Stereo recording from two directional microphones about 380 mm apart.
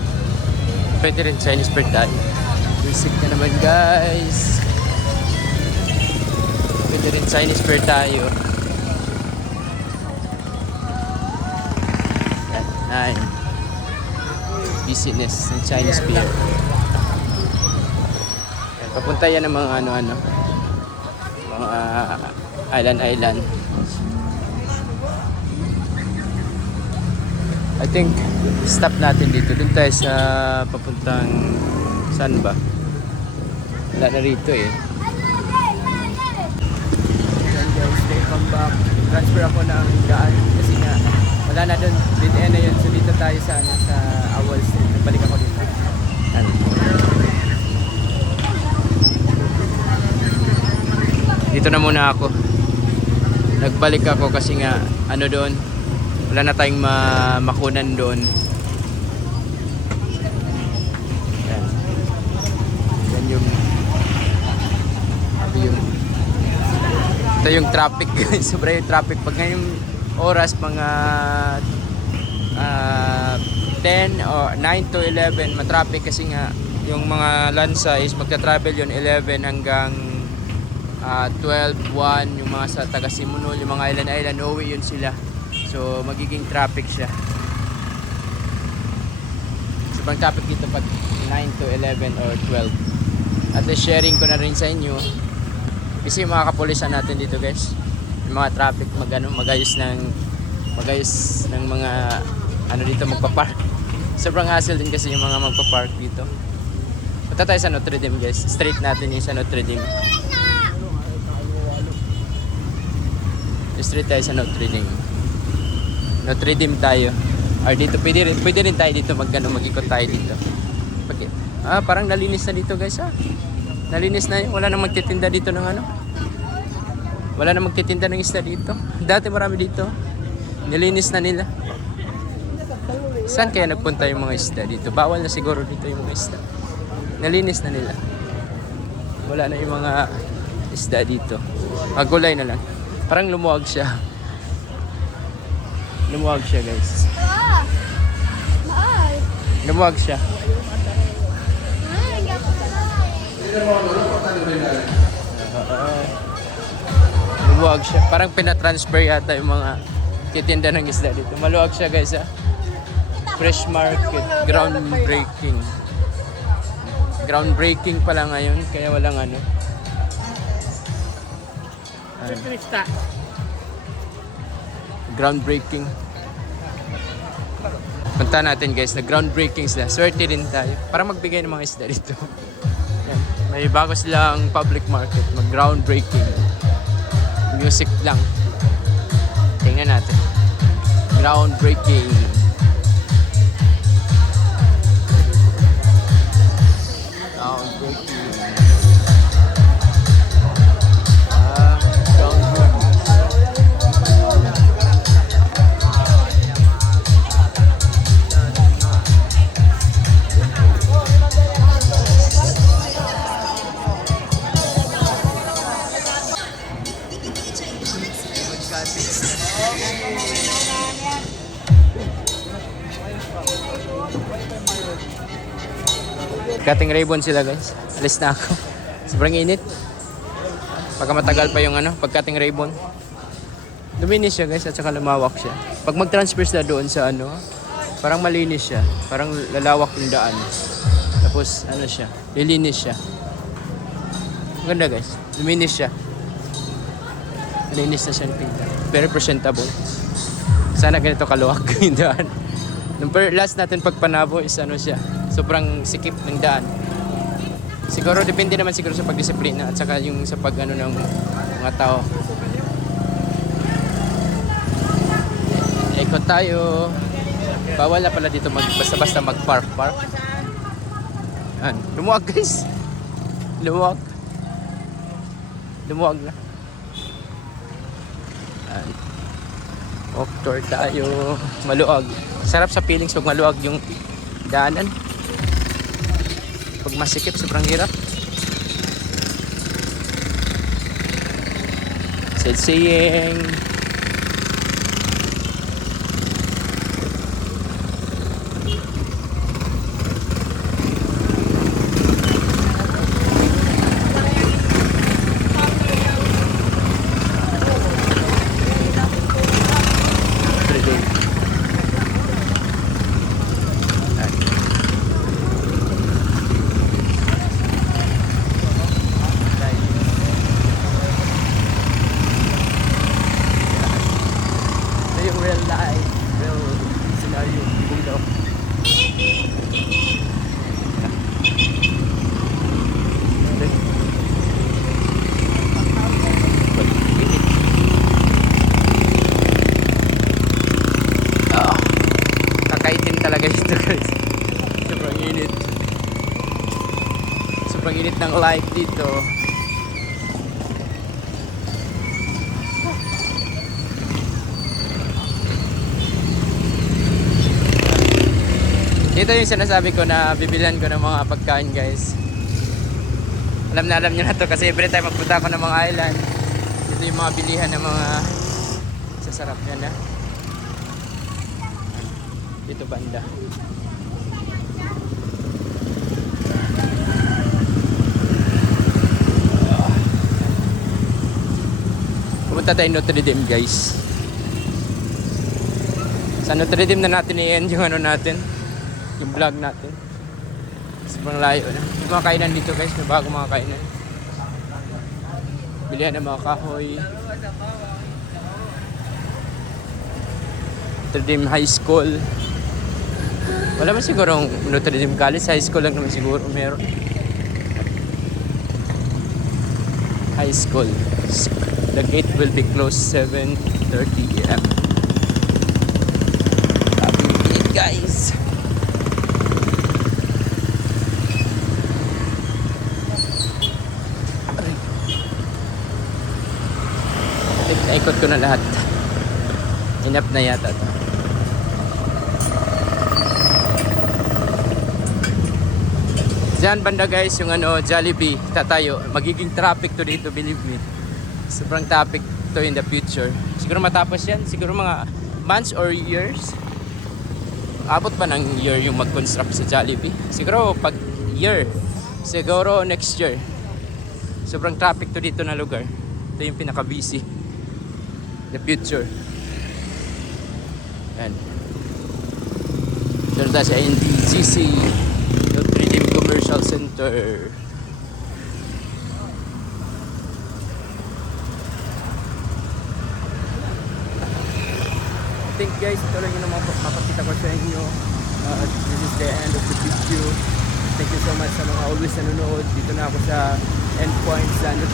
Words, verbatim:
Pwede rin Chinese bird tayo. Visit na naman guys. Pwede rin Chinese bird tayo. Yan, nine. Business ng Chinese beer. Yan, papunta yan ng mga ano-ano. Mga uh, island-island. I think stop natin dito. Doon tayo sa papuntang saan ba? Wala na rito eh. Yan guys, welcome back. Transfer ako ng daan kasi nga wala na doon. Dito na yun. So dito tayo sa, sa Awal Street. Nagbalik ako dito. Yan. Dito na muna ako. Nagbalik ako kasi nga ano doon. Wala na tayong ma makunan doon. Yan. Yan yung ito yung ito yung traffic. Sobra yung traffic. Pag ngayong oras mga uh, ten or nine to eleven matraffic kasi nga yung mga lansa is magta-travel yun eleven hanggang uh, twelve, one. Yung mga sa taga Simunol, yung mga island-island, uwi yun sila. So magiging traffic siya. Sobrang traffic dito pag nine to eleven or twelve. At least sharing ko na rin sa inyo. Kasi yung mga kapulisan natin dito guys, yung mga traffic magano magayos ng magayos ng mga ano dito magpa-park. Sobrang hassle din kasi yung mga magpa-park dito. Punta tayo sa Notre Dame guys. Straight natin yung sa Notre Dame. Straight tayo sa Notre Dame. Notre Dame tayo. Or dito, pwede rin, pwede rin tayo dito mag, ano, mag-ikot tayo dito. Okay. Ah, parang nalinis na dito guys ah. Nalinis na yun. Wala nang magtitinda dito ng ano. Wala nang magtitinda ng isda dito. Dati marami dito. Nilinis na nila. Saan kaya nagpunta yung mga isda dito? Bawal na siguro dito yung mga isda. Nalinis na nila. Wala na yung mga isda dito. Magulay na lang. Parang lumuwag siya. Lumuwag siya guys. Lumuwag siya. Lumuwag siya. Parang pinatransfer yata yung mga titinda ng isda dito. Maluwag siya guys ha. Fresh market. Groundbreaking. Groundbreaking pala ngayon. Kaya walang ano. Ano. Groundbreaking. Punta natin guys na groundbreaking sila. Swerte din tayo para magbigay ng mga isda dito. Yan. May bago silang public market. Mag groundbreaking. Music lang. Tingnan natin. Groundbreaking. Groundbreaking. Cutting ribbon sila guys. Alis na ako. Sobrang init. Pagka matagal pa yung ano, pag cutting ribbon. Luminis siya guys at saka lumawak siya. Pag mag-transfer sila doon sa ano, parang malinis siya. Parang lalawak yung daan. Tapos ano siya, lilinis siya. Maganda guys. Luminis siya. Linis na siya ng tingnan. Very presentable. Sana ganito kaluwag yung daan. Nung last natin pagpanabo is ano siya, sobrang sikip ng daan. Siguro depende naman siguro sa pagdisiplina at saka yung sa pag ano ng mga tao. Ikot tayo. Bawal na pala dito mag basta-basta mag-park park. Yan, lumuwag guys. Lumuwag. Lumuwag na. Yan. Walk tour tayo. Maluwag. Sarap sa feelings pag maluwag yung daanan. Pag masikip, sobrang hirap. Sightseeing. Sobrang init ng light dito. Dito yung sinasabi ko na bibilihan ko ng mga pagkain guys. Alam na alam nyo na to kasi every time magpunta ako ng mga island, dito yung mga bilihan ng mga sasarap yan ha. Dito banda. Pumunta tayo Notre Dame guys. Sa Notre Dame na natin i-end yung ano natin, yung vlog natin. Sobrang layo na. Yung mga kainan dito guys, may bagong mga kainan. Bilihan ng mga kahoy. Notre Dame High School. Wala man siguro Notre Dame College, high school lang naman siguro meron. High school. The gate will be closed seven thirty a m Happy guys. Naikot ko na lahat. Enough na yata ito. Diyan banda guys yung ano Jollibee tatayo. Magiging traffic to dito, believe me. Sobrang traffic to in the future. Siguro matapos yan, siguro mga months or years. Abot pa ng year yung mag-construct sa Jollibee? Siguro pag year. Siguro next year. Sobrang traffic to dito na lugar. Ito yung pinaka-busy. The future. Yan. Dito tayo sa N D C C. Notre Dame Commercial Center. I think guys, ito lang yung mapapakita ko sa inyo. Uh, this is the end of the video. Thank you so much sa mga always nanonood. Dito na ako sa endpoint sa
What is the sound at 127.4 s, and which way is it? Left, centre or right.
Speech, centre.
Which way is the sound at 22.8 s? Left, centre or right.
Left.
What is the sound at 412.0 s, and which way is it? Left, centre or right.
Speech, centre.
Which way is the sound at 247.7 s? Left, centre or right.
Centre.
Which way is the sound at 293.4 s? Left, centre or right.
Left.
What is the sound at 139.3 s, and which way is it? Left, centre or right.
Speech, centre.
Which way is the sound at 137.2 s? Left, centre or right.
Centre.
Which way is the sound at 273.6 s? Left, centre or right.
Centre.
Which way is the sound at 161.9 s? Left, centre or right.
Centre.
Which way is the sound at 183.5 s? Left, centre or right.
Centre.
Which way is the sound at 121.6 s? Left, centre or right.
Centre.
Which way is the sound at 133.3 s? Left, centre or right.
Centre.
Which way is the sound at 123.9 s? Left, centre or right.
Centre.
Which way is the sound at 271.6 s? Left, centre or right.
Centre.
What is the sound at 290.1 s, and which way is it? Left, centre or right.
Vehicle, left.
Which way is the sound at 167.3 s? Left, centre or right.
Centre.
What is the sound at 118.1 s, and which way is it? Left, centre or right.
Speech, centre.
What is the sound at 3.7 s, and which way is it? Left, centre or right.
Speech, centre.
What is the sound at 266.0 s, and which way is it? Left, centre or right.
Speech, centre.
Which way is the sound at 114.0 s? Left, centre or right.
Centre.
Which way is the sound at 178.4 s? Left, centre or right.
Centre.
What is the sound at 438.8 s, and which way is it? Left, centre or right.
Speech, centre.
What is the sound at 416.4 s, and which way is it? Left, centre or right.
Vehicle, centre.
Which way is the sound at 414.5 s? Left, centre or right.
Centre.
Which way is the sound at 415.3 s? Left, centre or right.
Centre.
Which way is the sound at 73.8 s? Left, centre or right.
Centre.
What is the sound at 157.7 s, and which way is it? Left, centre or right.
Speech, centre.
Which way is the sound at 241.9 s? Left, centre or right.
Centre.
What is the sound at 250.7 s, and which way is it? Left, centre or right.
Speech, centre.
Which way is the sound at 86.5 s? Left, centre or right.
Centre.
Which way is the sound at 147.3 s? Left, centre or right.
Centre.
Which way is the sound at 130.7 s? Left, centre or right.
Centre.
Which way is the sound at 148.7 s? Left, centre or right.
Centre.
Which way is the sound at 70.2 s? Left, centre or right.
Centre.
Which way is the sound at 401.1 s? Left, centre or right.
Centre.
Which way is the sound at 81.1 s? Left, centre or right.
Centre.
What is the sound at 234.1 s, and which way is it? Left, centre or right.
Speech, centre.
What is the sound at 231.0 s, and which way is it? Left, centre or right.
Speech, centre.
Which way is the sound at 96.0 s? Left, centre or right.
Centre.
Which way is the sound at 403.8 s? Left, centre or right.
Centre.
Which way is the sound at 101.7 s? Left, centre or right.
Centre.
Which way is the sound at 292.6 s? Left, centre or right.
Left.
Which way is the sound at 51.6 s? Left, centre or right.
Centre.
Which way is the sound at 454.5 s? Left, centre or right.
Centre.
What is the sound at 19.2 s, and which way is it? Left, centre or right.
Speech, centre.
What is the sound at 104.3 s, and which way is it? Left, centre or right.
Speech, centre.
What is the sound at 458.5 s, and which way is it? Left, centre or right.
Speech, centre.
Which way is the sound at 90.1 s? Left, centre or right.
Centre.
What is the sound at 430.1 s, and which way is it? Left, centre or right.
Speech, centre.